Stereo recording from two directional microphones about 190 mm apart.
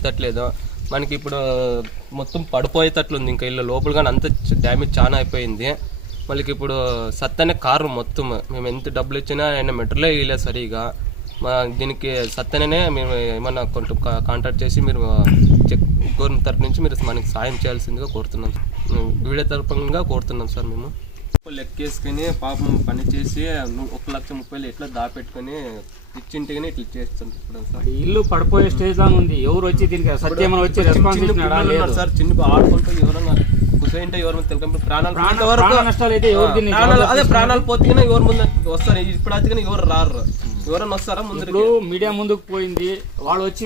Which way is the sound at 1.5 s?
Centre (ahead or behind).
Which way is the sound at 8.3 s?
25° right (ahead or behind).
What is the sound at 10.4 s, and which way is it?
Speech, 25° right (ahead or behind).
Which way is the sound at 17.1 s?
25° right (ahead or behind).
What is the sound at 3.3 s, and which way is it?
Speech, 25° right (ahead or behind).